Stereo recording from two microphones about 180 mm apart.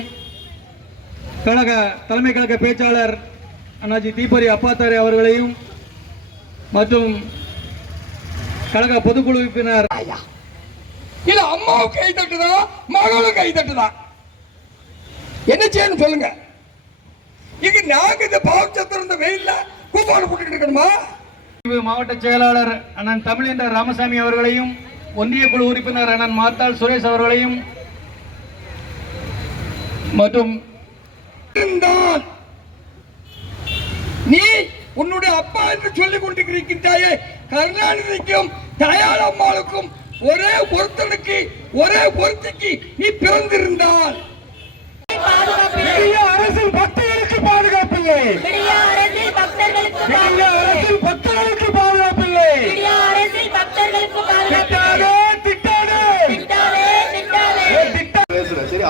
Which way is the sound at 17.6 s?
45° right (ahead or behind).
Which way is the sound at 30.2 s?
30° right (ahead or behind).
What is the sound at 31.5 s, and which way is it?
A man's voice, 50° left (ahead or behind).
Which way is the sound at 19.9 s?
50° right (ahead or behind).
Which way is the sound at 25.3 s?
45° right (ahead or behind).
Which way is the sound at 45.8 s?
55° left (ahead or behind).